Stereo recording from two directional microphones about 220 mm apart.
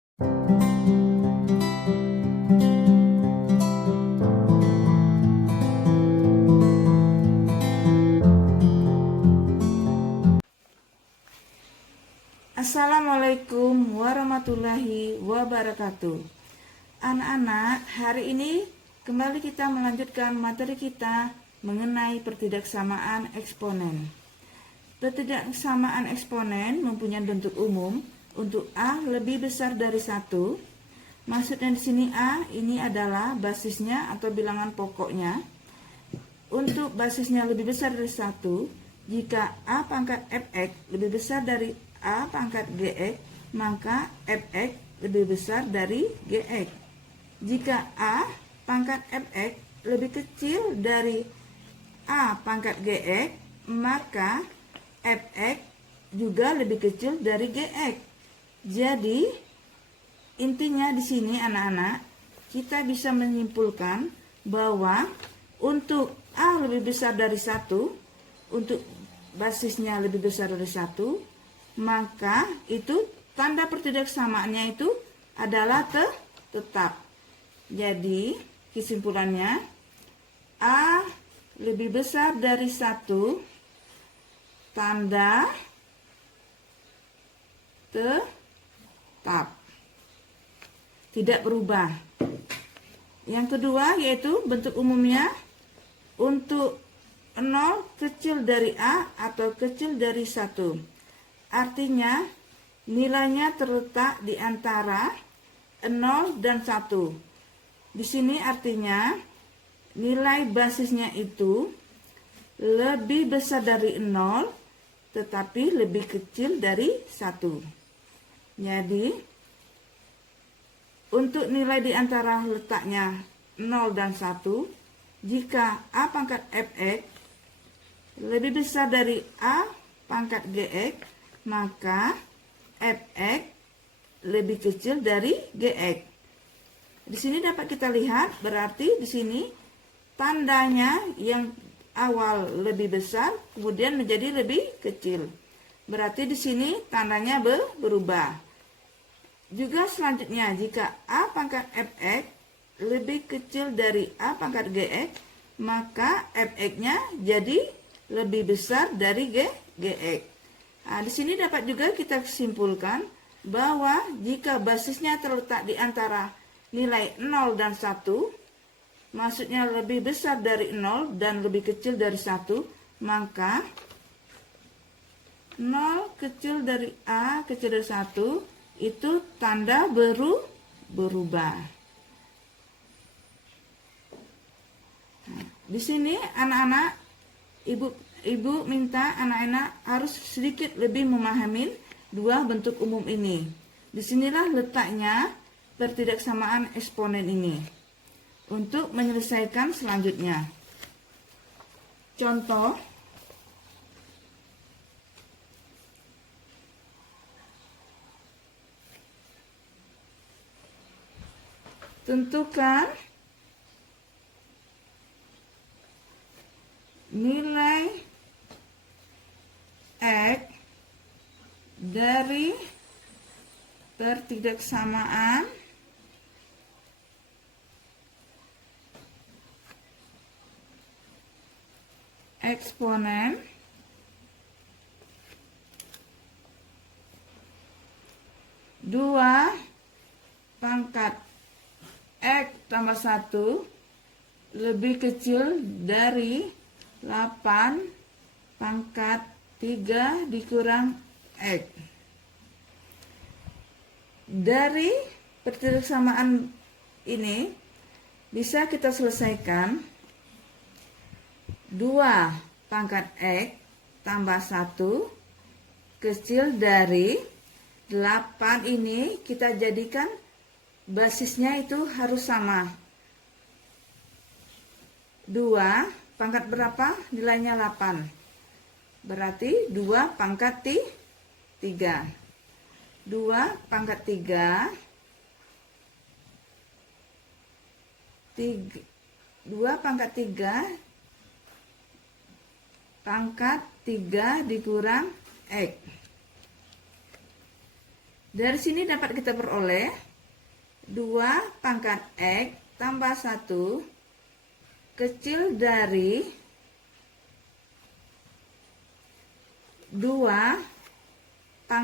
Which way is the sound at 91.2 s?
35° right (ahead or behind).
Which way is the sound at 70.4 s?
35° right (ahead or behind).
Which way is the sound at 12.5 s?
35° right (ahead or behind).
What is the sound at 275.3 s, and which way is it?
Speech, 45° right (ahead or behind).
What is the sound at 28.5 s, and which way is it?
A woman's voice, 35° right (ahead or behind).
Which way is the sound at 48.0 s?
30° right (ahead or behind).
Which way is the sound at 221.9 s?
40° right (ahead or behind).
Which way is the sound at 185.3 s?
40° right (ahead or behind).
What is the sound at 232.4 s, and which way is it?
A woman's voice, 40° right (ahead or behind).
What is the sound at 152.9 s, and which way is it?
A woman's voice, 40° right (ahead or behind).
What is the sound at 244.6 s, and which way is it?
A woman's voice, 40° right (ahead or behind).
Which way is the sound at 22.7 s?
35° right (ahead or behind).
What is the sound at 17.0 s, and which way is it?
A woman's voice, 40° right (ahead or behind).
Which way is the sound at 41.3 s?
45° right (ahead or behind).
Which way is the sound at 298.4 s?
45° right (ahead or behind).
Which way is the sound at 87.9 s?
35° right (ahead or behind).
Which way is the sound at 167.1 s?
35° right (ahead or behind).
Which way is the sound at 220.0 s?
40° right (ahead or behind).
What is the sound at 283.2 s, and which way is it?
Speech, 40° right (ahead or behind).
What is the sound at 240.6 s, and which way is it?
A woman's voice, 40° right (ahead or behind).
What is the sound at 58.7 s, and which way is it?
Speech, 40° right (ahead or behind).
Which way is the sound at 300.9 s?
45° right (ahead or behind).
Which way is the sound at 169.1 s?
35° right (ahead or behind).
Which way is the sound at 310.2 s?
45° right (ahead or behind).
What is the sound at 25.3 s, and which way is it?
A woman's voice, 35° right (ahead or behind).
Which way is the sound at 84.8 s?
35° right (ahead or behind).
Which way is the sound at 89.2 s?
35° right (ahead or behind).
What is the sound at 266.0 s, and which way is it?
Speech, 45° right (ahead or behind).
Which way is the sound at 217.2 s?
40° right (ahead or behind).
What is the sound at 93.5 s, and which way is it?
A woman's voice, 40° right (ahead or behind).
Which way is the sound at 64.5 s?
35° right (ahead or behind).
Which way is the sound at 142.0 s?
35° right (ahead or behind).